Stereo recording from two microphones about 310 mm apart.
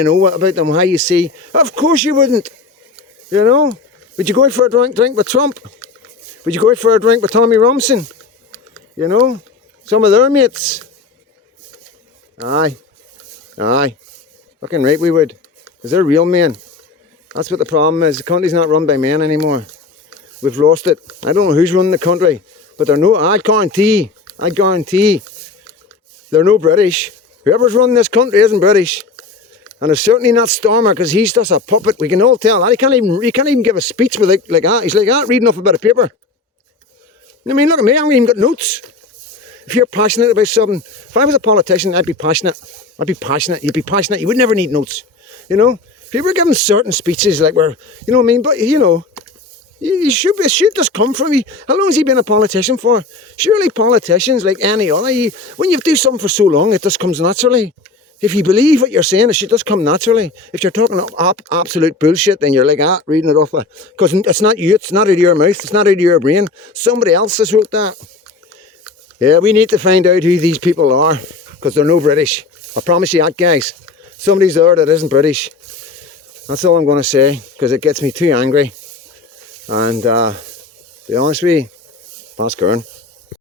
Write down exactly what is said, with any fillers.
You know, what about them how you see? Of course you wouldn't. You know? Would you go out for a drink, drink with Trump? Would you go out for a drink with Tommy Robinson? You know? Some of their mates. Aye. Aye. Fucking right we would. Because they're real men. That's what the problem is. The country's not run by men anymore. We've lost it. I don't know who's running the country. But they're no, I guarantee, I guarantee, they're no British. Whoever's running this country isn't British. And it's certainly not Starmer, because he's just a puppet. We can all tell that. He can't even, he can't even give a speech with it like that. He's like, I can't read enough about a paper. I mean, look at me, I haven't even got notes. If you're passionate about something, if I was a politician, I'd be passionate. I'd be passionate. You'd be passionate. You would never need notes. You know? If you were giving certain speeches, like where, you know what I mean? But, you know, you, you should, it should just come from you. How long has he been a politician for? Surely politicians, like any other, you, when you do something for so long, it just comes naturally. If you believe what you're saying, it should just come naturally. If you're talking up absolute bullshit, then you're like, ah, reading it off. Because it's not you, it's not out of your mouth, it's not out of your brain. Somebody else has wrote that. Yeah, we need to find out who these people are. Because they're no British. I promise you that, guys. Somebody's there that isn't British. That's all I'm going to say. Because it gets me too angry. And, uh, to be honest with you, pass Kern.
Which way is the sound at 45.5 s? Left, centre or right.
Centre.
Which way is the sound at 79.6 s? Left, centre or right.
Centre.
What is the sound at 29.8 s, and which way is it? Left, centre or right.
Speech, centre.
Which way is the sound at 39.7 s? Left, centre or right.
Centre.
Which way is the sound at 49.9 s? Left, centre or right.
Centre.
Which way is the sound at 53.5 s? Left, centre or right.
Centre.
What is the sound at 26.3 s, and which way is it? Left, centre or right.
Speech, centre.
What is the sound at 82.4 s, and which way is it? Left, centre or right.
Speech, right.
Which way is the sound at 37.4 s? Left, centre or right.
Centre.